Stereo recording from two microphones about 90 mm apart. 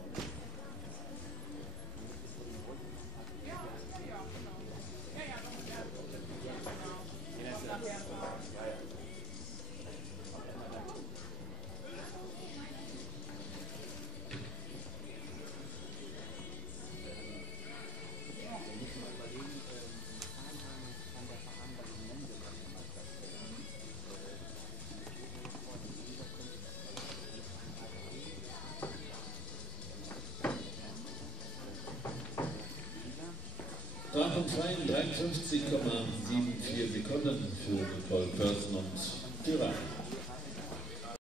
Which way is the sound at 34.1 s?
15° left (ahead or behind).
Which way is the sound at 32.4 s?
20° left (ahead or behind).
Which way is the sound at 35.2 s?
10° left (ahead or behind).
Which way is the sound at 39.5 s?
10° left (ahead or behind).